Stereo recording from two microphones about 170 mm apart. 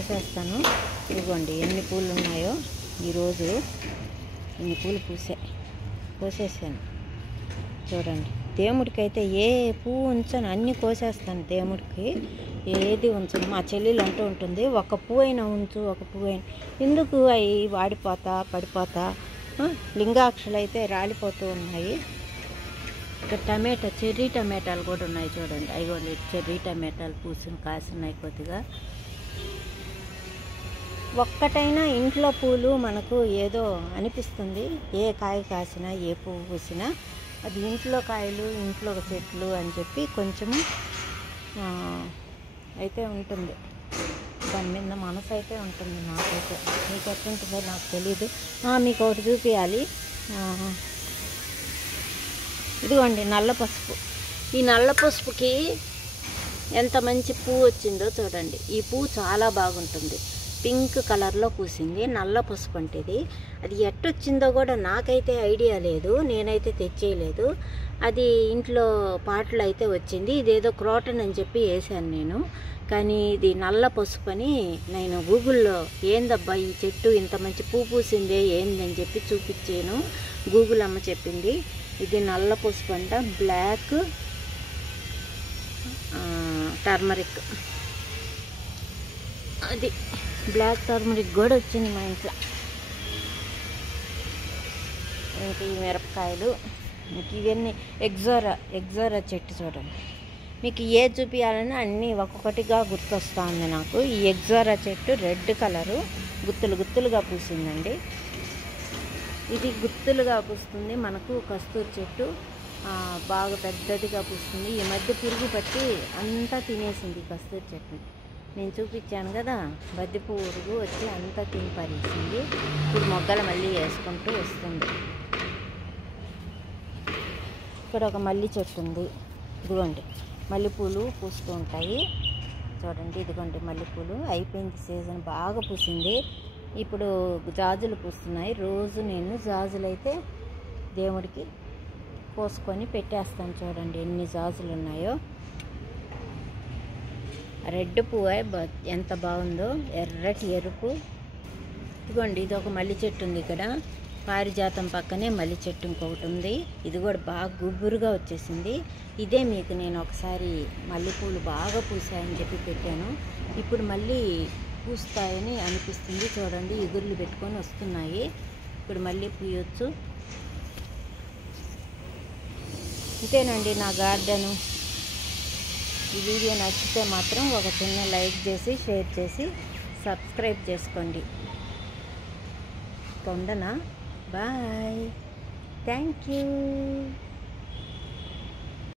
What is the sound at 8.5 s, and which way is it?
Speech, centre (ahead or behind).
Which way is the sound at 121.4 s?
20° left (ahead or behind).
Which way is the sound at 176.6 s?
15° left (ahead or behind).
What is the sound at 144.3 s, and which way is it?
Speech, 10° left (ahead or behind).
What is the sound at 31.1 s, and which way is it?
Speech, 10° left (ahead or behind).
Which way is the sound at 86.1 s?
5° left (ahead or behind).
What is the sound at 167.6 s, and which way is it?
Speech, 15° left (ahead or behind).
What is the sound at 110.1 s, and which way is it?
Speech, 15° left (ahead or behind).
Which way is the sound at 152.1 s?
10° left (ahead or behind).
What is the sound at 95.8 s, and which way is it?
Speech, 5° left (ahead or behind).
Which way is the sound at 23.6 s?
5° left (ahead or behind).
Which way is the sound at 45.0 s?
15° left (ahead or behind).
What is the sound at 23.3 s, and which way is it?
Speech, 5° left (ahead or behind).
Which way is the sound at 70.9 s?
Centre (ahead or behind).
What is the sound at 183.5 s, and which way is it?
Speech, 15° left (ahead or behind).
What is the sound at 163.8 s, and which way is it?
Speech, 15° left (ahead or behind).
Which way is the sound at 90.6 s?
20° left (ahead or behind).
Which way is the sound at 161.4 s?
15° left (ahead or behind).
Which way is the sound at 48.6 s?
10° left (ahead or behind).